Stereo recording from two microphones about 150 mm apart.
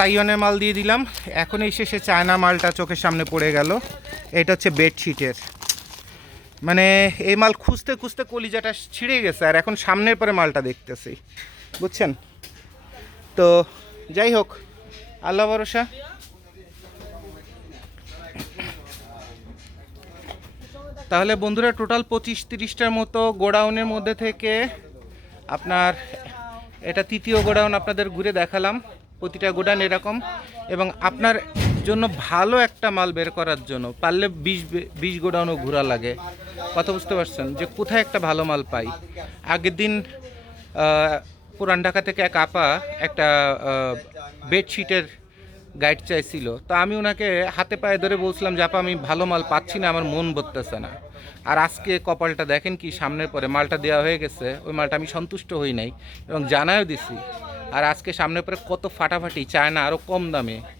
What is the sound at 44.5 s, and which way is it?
A man's voice, 5° right (ahead or behind).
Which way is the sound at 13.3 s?
20° right (ahead or behind).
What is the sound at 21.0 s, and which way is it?
Speech, 5° right (ahead or behind).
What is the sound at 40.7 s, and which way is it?
Speech, 5° right (ahead or behind).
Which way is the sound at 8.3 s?
5° right (ahead or behind).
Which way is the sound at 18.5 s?
25° right (ahead or behind).